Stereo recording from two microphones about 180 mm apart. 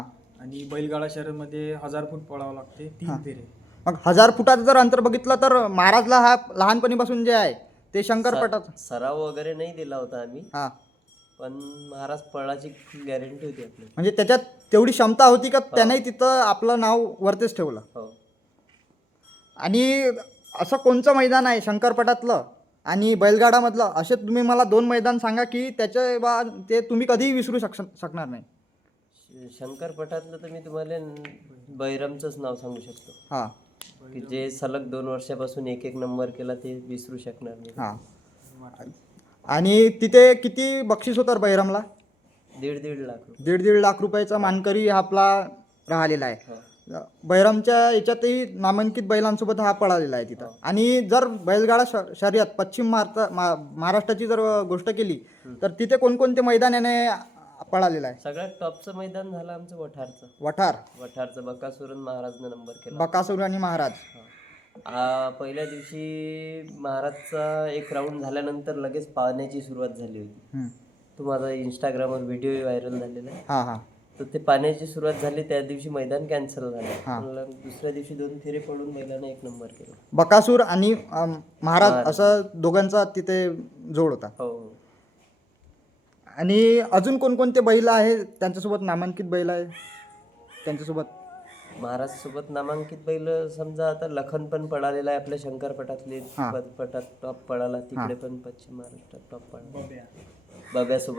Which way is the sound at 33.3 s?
15° left (ahead or behind).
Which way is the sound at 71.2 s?
5° right (ahead or behind).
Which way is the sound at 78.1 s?
40° left (ahead or behind).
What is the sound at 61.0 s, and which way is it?
Mantra, 5° right (ahead or behind).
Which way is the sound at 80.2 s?
15° left (ahead or behind).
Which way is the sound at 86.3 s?
5° right (ahead or behind).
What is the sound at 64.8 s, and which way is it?
Mantra, 5° right (ahead or behind).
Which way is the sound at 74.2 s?
10° right (ahead or behind).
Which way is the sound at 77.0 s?
10° left (ahead or behind).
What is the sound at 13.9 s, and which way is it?
Speech, 15° left (ahead or behind).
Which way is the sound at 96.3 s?
15° right (ahead or behind).